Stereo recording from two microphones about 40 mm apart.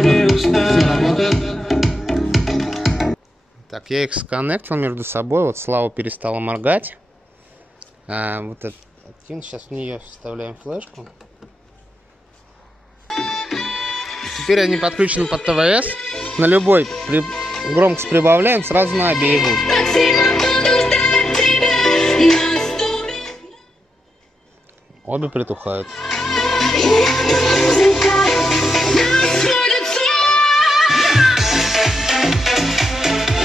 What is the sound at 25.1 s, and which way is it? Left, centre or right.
Speech, right.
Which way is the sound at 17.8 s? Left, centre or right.
Right.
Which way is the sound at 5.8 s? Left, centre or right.
Right.